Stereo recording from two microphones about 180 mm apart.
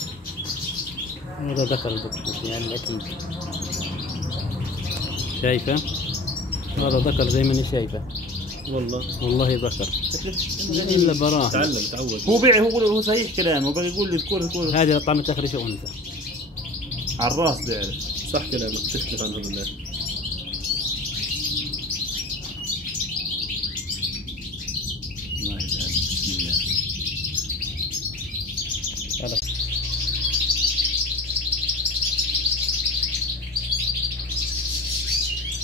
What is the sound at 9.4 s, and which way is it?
Bird, 45° left (ahead or behind).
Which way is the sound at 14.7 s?
40° left (ahead or behind).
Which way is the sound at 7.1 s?
45° left (ahead or behind).